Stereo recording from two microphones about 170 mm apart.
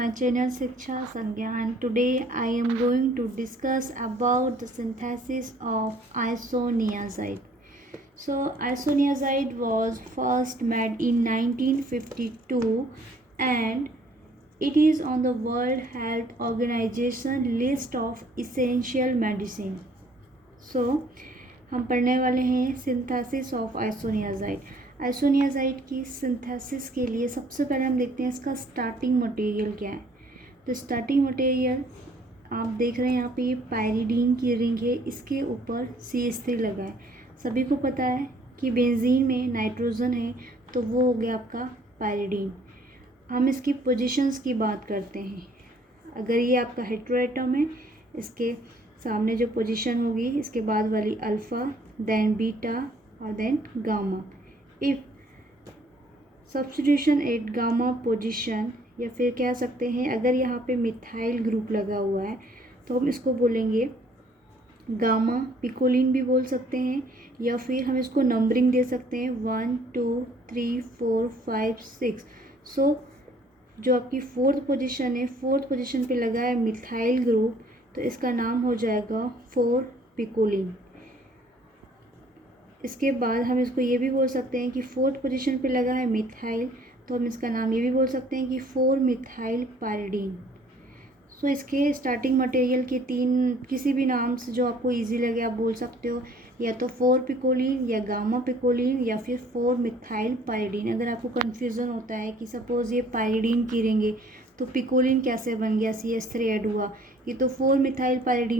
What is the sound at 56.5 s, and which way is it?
A woman's voice, 60° right (ahead or behind).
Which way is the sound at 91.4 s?
55° right (ahead or behind).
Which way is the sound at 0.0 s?
50° right (ahead or behind).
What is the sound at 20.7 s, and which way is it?
A woman's voice, 50° right (ahead or behind).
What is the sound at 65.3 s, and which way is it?
A woman's voice, 55° right (ahead or behind).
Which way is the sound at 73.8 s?
55° right (ahead or behind).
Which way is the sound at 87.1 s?
55° right (ahead or behind).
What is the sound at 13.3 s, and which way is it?
A woman's voice, 55° right (ahead or behind).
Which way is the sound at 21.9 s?
55° right (ahead or behind).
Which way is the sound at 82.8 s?
55° right (ahead or behind).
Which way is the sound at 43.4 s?
55° right (ahead or behind).